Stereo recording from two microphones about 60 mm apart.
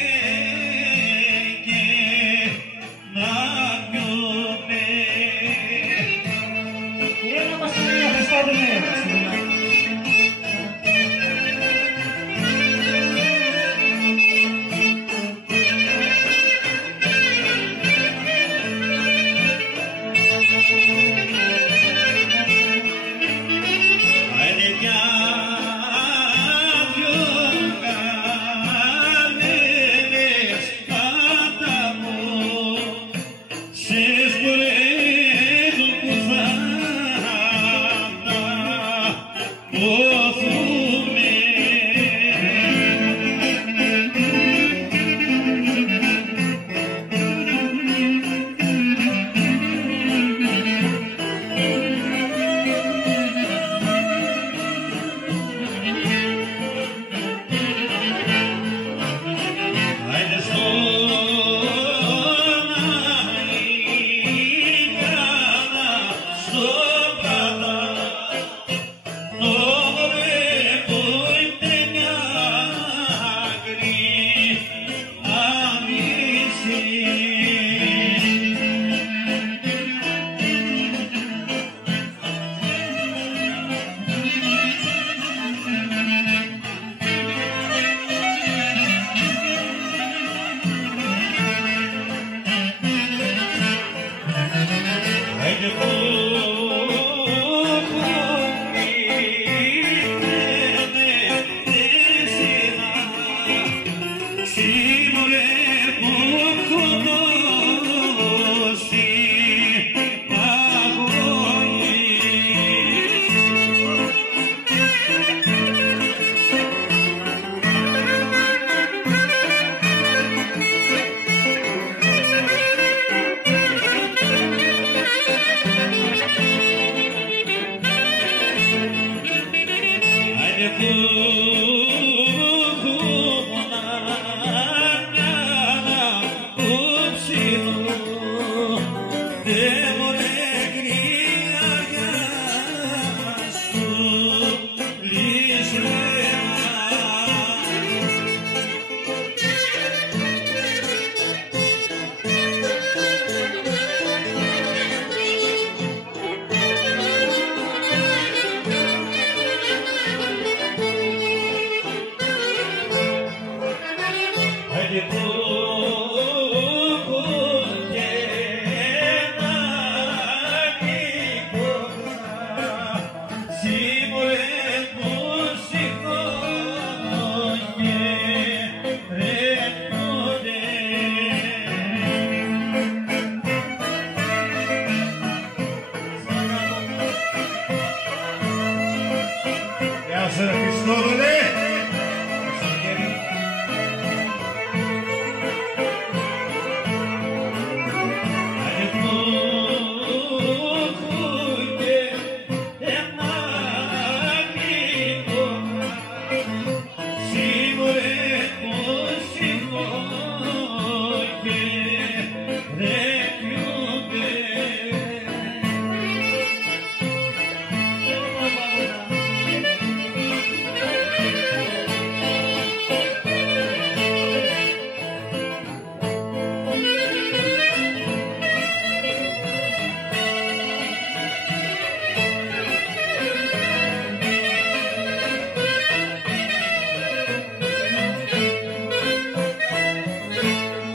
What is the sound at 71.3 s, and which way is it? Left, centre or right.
Music, centre.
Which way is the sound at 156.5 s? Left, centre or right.
Centre.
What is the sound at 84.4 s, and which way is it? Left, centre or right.
Music, right.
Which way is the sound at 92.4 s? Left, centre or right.
Centre.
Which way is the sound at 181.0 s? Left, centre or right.
Centre.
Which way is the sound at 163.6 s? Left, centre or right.
Centre.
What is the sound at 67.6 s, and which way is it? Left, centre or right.
Music, right.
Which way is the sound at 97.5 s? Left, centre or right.
Centre.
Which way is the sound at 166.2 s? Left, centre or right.
Centre.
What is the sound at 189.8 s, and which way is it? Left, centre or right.
Music, centre.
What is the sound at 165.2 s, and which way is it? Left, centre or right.
Music, centre.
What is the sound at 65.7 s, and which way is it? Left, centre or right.
Music, right.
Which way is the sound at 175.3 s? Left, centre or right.
Centre.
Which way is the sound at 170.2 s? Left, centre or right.
Centre.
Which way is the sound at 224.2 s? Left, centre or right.
Left.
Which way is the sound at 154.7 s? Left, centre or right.
Centre.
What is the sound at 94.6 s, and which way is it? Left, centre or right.
Music, right.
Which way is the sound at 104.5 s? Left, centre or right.
Left.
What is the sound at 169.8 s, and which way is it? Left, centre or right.
Music, left.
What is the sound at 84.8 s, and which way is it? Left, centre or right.
Music, centre.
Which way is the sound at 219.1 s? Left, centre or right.
Centre.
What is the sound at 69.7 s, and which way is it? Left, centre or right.
Music, centre.